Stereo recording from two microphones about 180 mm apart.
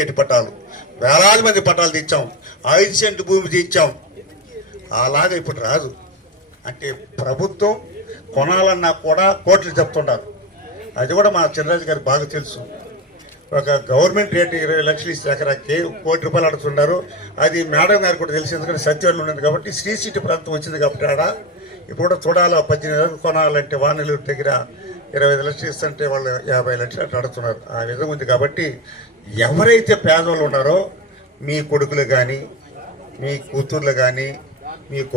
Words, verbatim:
పట్టాలు వేలాది మంది పట్టాలు తెచ్చాం, ఐదు సెంటు భూమి తెచ్చాం. అలాగే ఇప్పుడు రాదు. అంటే ప్రభుత్వం కొనాలన్నా కూడా కోట్లు చెప్తుంటారు. అది కూడా మా చినరాజు గారికి బాగా తెలుసు. ఒక గవర్నమెంట్ రేటు ఇరవై లక్షలు ఇస్తే ఎకరాకి కోటి రూపాయలు అడుగుతున్నారు. అది మేడం గారికి కూడా తెలిసి, ఎందుకంటే సత్యవరం ఉన్నది కాబట్టి శ్రీ సిటీ ప్రాంతం వచ్చింది కాబట్టి ఆడ ఇప్పుడు కూడా చూడాలి. పద్దెనిమిది వేలు కొనాలంటే వానెలూరు దగ్గర ఇరవై ఐదు లక్షలు ఇస్తుంటే వాళ్ళు యాభై లక్షలు అట్లా అడుగుతున్నారు. ఆ విధంగా ఉంది కాబట్టి ఎవరైతే పేదవాళ్ళు ఉన్నారో మీ కొడుకులు కానీ మీ కూతుర్లు కానీ మీ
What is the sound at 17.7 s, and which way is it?
A man's voice, 60° left (ahead or behind).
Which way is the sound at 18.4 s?
35° left (ahead or behind).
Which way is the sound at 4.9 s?
50° left (ahead or behind).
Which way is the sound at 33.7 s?
55° left (ahead or behind).